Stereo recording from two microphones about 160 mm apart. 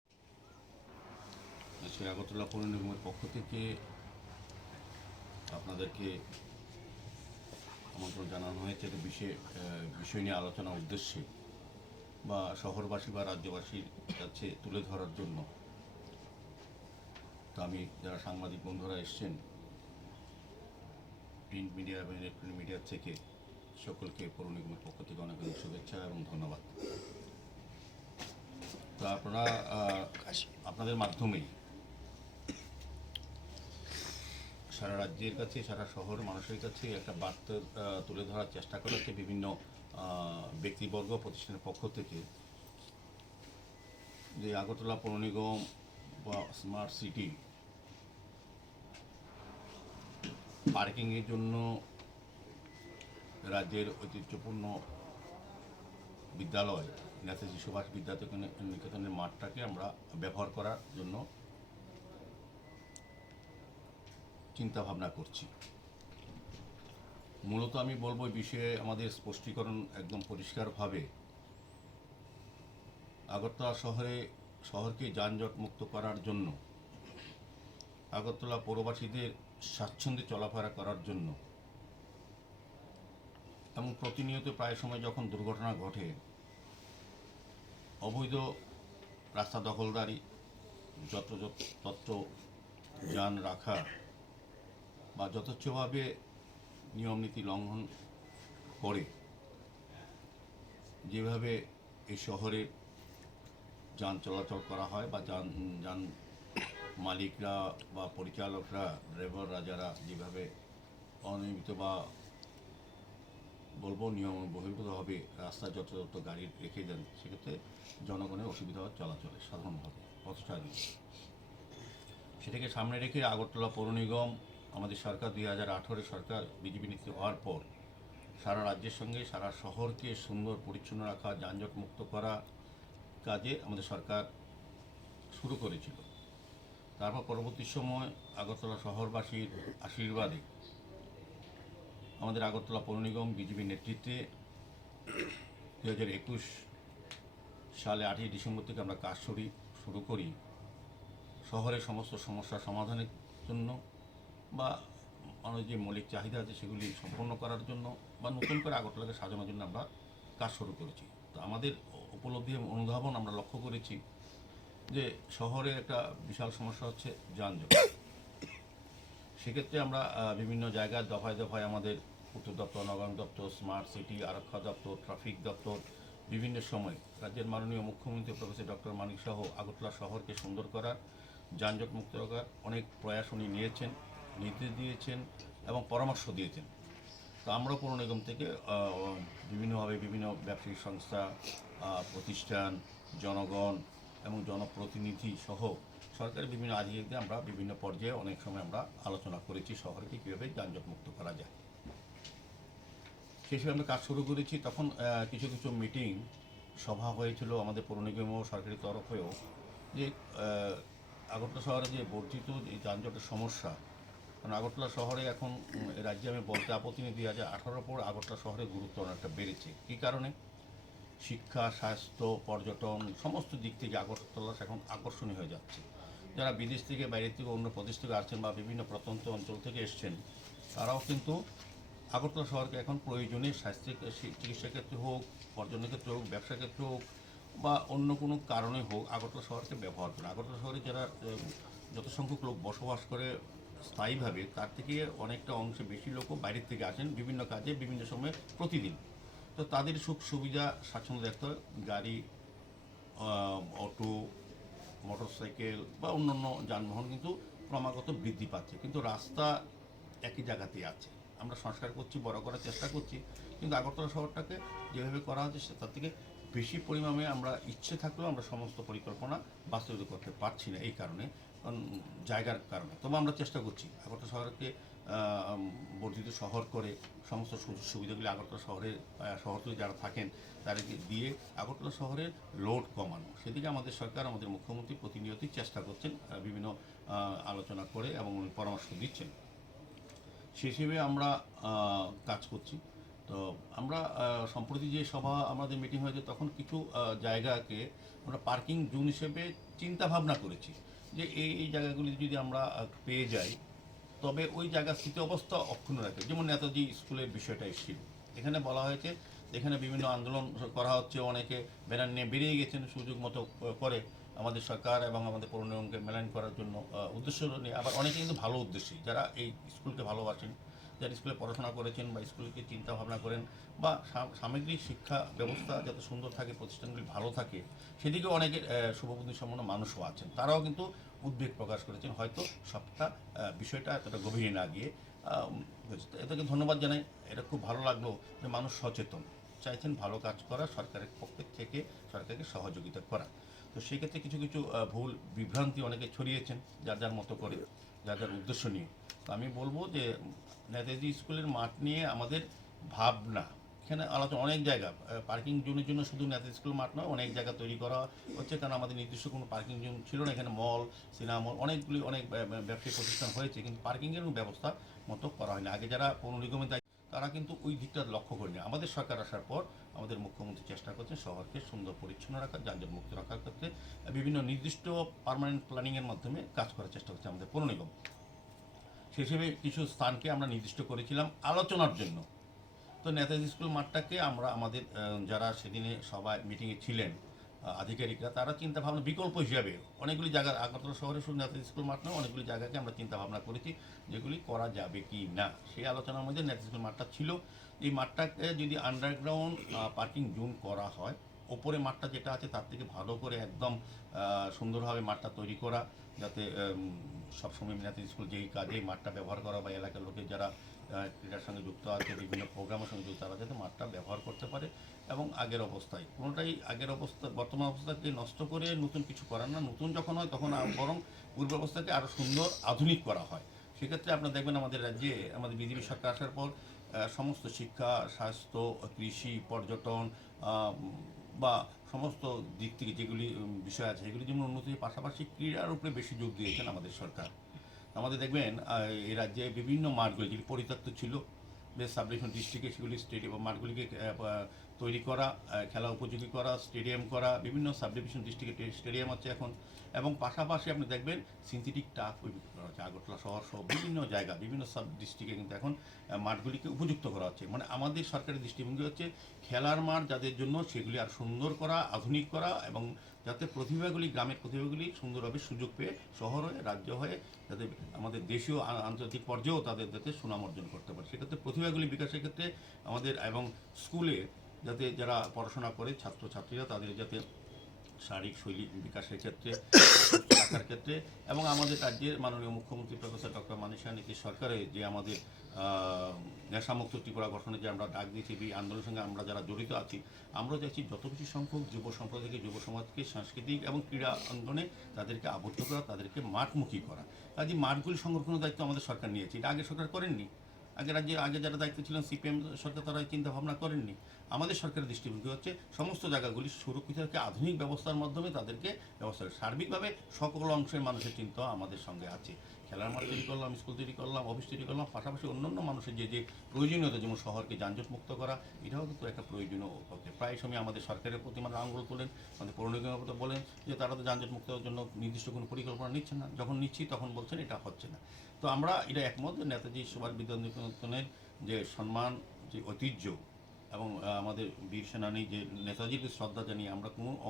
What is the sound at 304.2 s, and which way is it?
Speech, 5° right (ahead or behind).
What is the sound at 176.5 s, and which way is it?
A man's voice, 5° right (ahead or behind).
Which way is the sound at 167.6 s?
50° right (ahead or behind).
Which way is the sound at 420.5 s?
Centre (ahead or behind).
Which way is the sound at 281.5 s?
5° right (ahead or behind).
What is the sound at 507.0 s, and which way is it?
A man's voice, 5° right (ahead or behind).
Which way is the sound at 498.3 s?
10° right (ahead or behind).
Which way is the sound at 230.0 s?
5° right (ahead or behind).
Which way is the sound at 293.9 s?
5° right (ahead or behind).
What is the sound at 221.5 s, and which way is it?
Speech, 5° right (ahead or behind).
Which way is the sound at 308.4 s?
5° right (ahead or behind).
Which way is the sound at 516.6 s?
10° right (ahead or behind).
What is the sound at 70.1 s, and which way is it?
Speech, 5° right (ahead or behind).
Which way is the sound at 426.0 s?
10° right (ahead or behind).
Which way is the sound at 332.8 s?
10° right (ahead or behind).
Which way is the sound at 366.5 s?
10° right (ahead or behind).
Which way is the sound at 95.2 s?
5° right (ahead or behind).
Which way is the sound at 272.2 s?
5° right (ahead or behind).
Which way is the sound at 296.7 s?
10° right (ahead or behind).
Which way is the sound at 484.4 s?
5° right (ahead or behind).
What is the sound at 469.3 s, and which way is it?
Speech, 5° right (ahead or behind).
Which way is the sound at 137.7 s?
5° right (ahead or behind).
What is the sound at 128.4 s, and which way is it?
Speech, 5° right (ahead or behind).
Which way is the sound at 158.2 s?
Centre (ahead or behind).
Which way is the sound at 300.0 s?
5° right (ahead or behind).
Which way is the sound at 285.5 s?
5° right (ahead or behind).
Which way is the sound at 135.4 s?
Centre (ahead or behind).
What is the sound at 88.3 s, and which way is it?
Speech, 10° right (ahead or behind).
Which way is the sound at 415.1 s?
5° right (ahead or behind).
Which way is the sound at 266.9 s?
5° right (ahead or behind).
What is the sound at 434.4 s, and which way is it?
A man's voice, 10° right (ahead or behind).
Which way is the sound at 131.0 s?
Centre (ahead or behind).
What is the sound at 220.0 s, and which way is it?
Speech, 5° right (ahead or behind).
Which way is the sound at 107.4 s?
5° right (ahead or behind).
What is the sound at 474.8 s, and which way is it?
Speech, 5° right (ahead or behind).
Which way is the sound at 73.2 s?
5° right (ahead or behind).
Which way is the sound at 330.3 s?
5° right (ahead or behind).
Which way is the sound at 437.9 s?
5° right (ahead or behind).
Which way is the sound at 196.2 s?
Centre (ahead or behind).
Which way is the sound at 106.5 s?
5° left (ahead or behind).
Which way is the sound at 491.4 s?
10° right (ahead or behind).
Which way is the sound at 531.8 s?
10° right (ahead or behind).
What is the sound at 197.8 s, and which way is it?
Speech, 10° right (ahead or behind).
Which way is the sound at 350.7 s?
5° right (ahead or behind).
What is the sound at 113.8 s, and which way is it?
Speech, centre (ahead or behind).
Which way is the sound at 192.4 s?
5° right (ahead or behind).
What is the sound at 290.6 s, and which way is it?
Speech, 5° right (ahead or behind).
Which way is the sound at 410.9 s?
5° right (ahead or behind).